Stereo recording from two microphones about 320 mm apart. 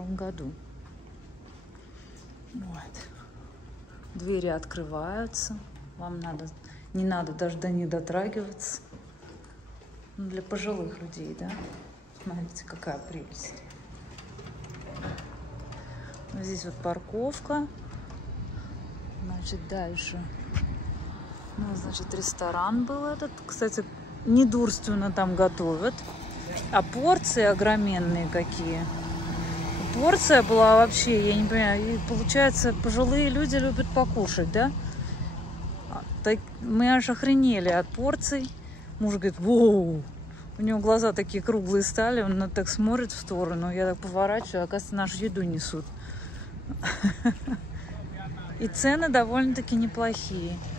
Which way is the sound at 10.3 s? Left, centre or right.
Centre.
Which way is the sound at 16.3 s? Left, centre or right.
Centre.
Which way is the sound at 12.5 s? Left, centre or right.
Centre.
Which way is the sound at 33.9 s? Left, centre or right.
Centre.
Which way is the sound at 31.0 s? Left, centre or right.
Left.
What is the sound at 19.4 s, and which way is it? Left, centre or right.
Speech, centre.